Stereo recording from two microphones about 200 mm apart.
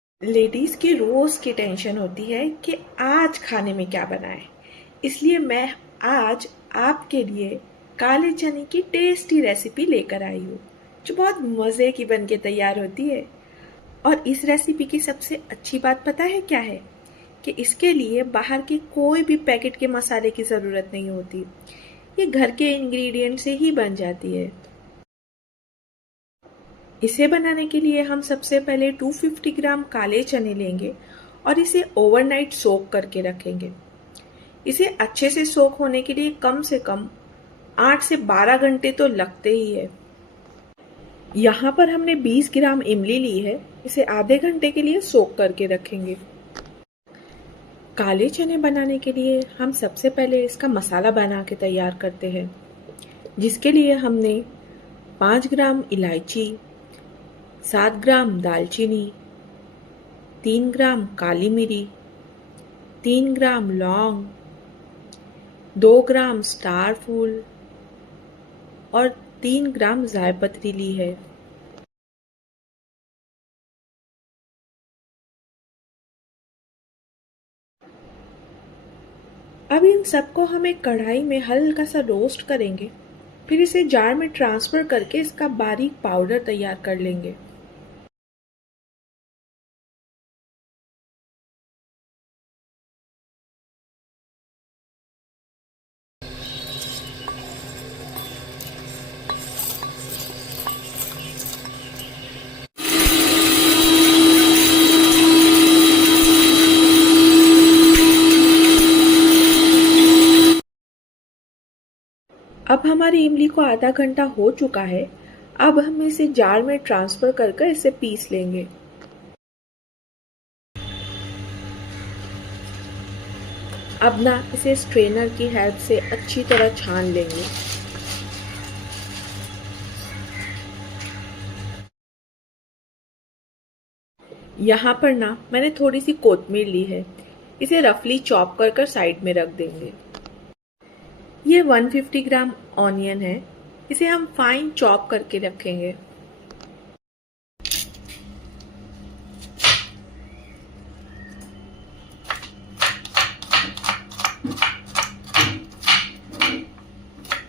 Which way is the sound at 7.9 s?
50° left (ahead or behind).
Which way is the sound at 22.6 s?
45° left (ahead or behind).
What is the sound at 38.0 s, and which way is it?
A woman's voice, 50° left (ahead or behind).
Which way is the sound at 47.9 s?
45° left (ahead or behind).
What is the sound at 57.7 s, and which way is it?
A woman's voice, 50° left (ahead or behind).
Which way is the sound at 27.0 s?
50° left (ahead or behind).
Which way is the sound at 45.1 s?
40° left (ahead or behind).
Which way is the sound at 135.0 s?
45° left (ahead or behind).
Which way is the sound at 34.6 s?
50° left (ahead or behind).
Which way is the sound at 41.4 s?
45° left (ahead or behind).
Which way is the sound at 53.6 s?
50° left (ahead or behind).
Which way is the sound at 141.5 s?
45° left (ahead or behind).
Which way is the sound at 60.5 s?
50° left (ahead or behind).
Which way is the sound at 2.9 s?
55° left (ahead or behind).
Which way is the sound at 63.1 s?
50° left (ahead or behind).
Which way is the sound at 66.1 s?
50° left (ahead or behind).